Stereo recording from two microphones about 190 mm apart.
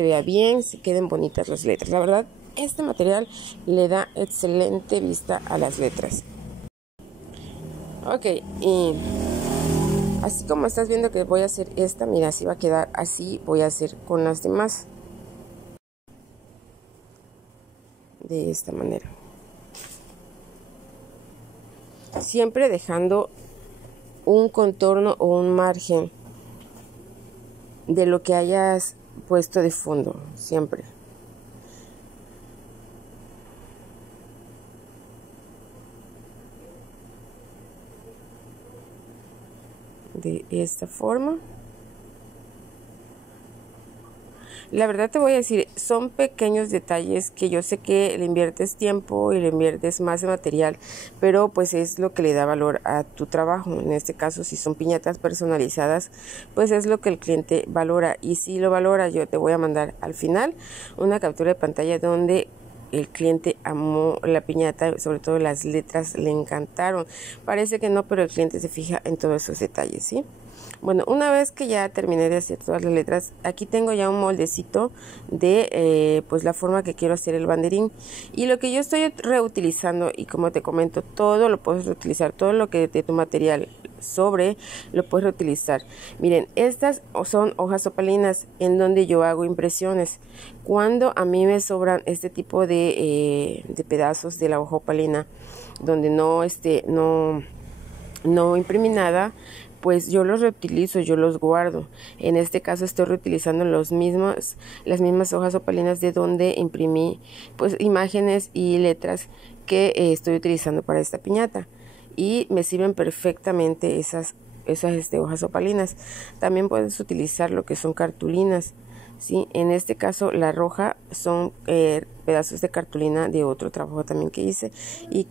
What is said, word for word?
se vea bien, se queden bonitas las letras. La verdad, este material le da excelente vista a las letras. Ok, y así como estás viendo que voy a hacer esta, mira, así va a quedar, así voy a hacer con las demás. De esta manera. Siempre dejando un contorno o un margen de lo que hayas puesto de fondo, siempre. De esta forma. La verdad te voy a decir, son pequeños detalles que yo sé que le inviertes tiempo y le inviertes más de material, pero pues es lo que le da valor a tu trabajo. En este caso, si son piñatas personalizadas, pues es lo que el cliente valora, y si lo valora, yo te voy a mandar al final una captura de pantalla donde el cliente amó la piñata, sobre todo las letras le encantaron. Parece que no, pero el cliente se fija en todos esos detalles, ¿sí? Bueno, una vez que ya terminé de hacer todas las letras, aquí tengo ya un moldecito de eh, pues la forma que quiero hacer el banderín. Y lo que yo estoy reutilizando, y como te comento, todo lo puedes reutilizar, todo lo que de tu material sobre lo puedes reutilizar. Miren, estas son hojas opalinas en donde yo hago impresiones. Cuando a mí me sobran este tipo de, eh, de pedazos de la hoja opalina donde no, este, no, no imprimí nada, pues yo los reutilizo, yo los guardo. En este caso estoy reutilizando los mismos, las mismas hojas opalinas de donde imprimí pues imágenes y letras que eh, estoy utilizando para esta piñata, y me sirven perfectamente esas, esas este, hojas opalinas. También puedes utilizar lo que son cartulinas, ¿sí? En este caso la roja son eh, pedazos de cartulina de otro trabajo también que hice, y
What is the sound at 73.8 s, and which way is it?
Speech, 10° left (ahead or behind).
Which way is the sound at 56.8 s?
5° left (ahead or behind).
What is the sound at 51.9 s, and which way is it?
Speech, 5° left (ahead or behind).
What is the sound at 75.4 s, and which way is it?
Speech, 5° right (ahead or behind).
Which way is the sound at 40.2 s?
5° right (ahead or behind).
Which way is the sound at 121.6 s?
Centre (ahead or behind).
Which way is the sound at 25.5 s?
20° right (ahead or behind).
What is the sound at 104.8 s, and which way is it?
Speech, centre (ahead or behind).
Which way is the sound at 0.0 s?
25° right (ahead or behind).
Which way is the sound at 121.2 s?
15° left (ahead or behind).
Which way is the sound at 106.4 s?
Centre (ahead or behind).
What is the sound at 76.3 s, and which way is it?
Speech, 10° left (ahead or behind).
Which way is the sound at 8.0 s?
30° right (ahead or behind).